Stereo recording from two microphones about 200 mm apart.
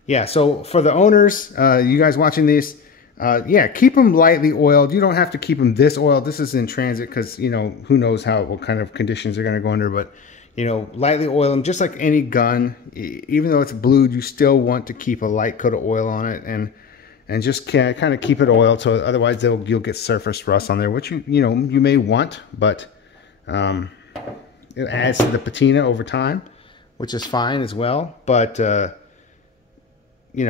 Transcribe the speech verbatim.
Yeah, so for the owners, uh, you guys watching these, uh, yeah, keep them lightly oiled. You don't have to keep them this oiled. This is in transit because, you know, who knows how, what kind of conditions they're going to go under. But, you know, lightly oil them just like any gun. Even though it's blued, you still want to keep a light coat of oil on it. And and just kind of keep it oiled. So otherwise they'll, you'll get surface rust on there, which, you, you know, you may want. But um, it adds to the patina over time, which is fine as well. But... Uh, you know,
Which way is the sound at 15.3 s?
40° left (ahead or behind).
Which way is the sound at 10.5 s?
35° left (ahead or behind).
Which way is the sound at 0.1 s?
30° left (ahead or behind).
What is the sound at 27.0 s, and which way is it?
Speech, 20° left (ahead or behind).